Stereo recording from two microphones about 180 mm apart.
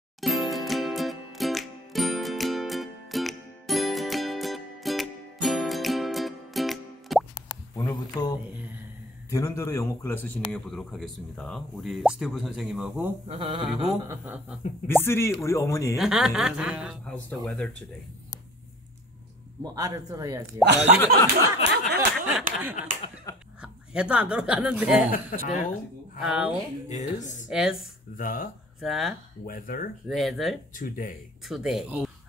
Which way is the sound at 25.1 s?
50° left (ahead or behind).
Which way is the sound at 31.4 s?
Centre (ahead or behind).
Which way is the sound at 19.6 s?
20° right (ahead or behind).